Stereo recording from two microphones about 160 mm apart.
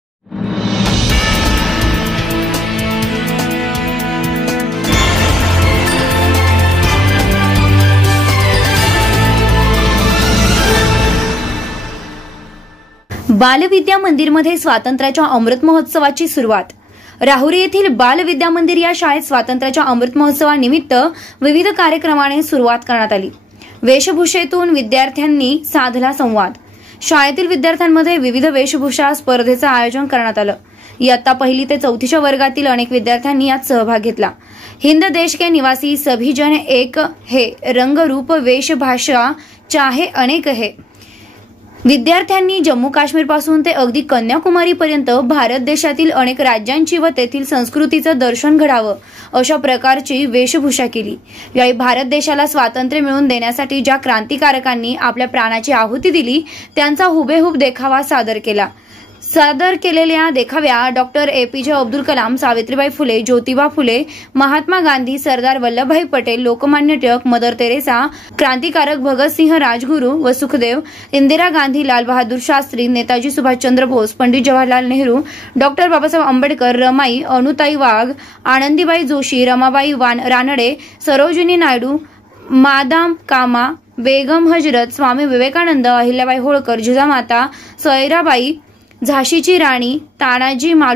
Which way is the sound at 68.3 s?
Centre (ahead or behind).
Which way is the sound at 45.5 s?
Centre (ahead or behind).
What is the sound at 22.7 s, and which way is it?
A woman's voice, 10° left (ahead or behind).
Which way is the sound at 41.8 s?
Centre (ahead or behind).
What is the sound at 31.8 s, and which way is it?
A woman's voice, 5° left (ahead or behind).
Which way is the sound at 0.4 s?
Centre (ahead or behind).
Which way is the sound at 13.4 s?
Centre (ahead or behind).